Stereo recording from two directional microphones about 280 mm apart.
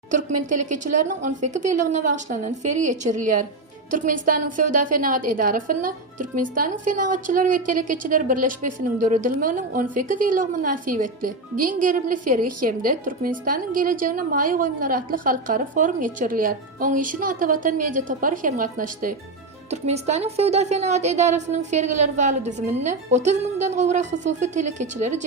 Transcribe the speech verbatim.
Türkmen telekeçilerinin on iki birliğine bağışlanan feri geçirilýär. Türkmenistan'ın Fewda Fenagat Edarasynda Türkmenistan'ın fenagatçylar we telekeçiler birleşmesiniň döredilmeginiň on iki birligini nasip etdi. Giň gerimli feri hemde Türkmenistan'ın gelejegine maýy goýumlar atly halkara forum geçirilýär. Oň işine Atawatan media topar hem gatnaşdy. Türkmenistan'ın Fewda Fenagat Edarasynın fergiler waly düzüminde otuz mingden gowrak hususy telekeçileri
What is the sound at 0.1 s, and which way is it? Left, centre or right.
Speech, right.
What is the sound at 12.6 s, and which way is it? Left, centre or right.
A woman's voice, right.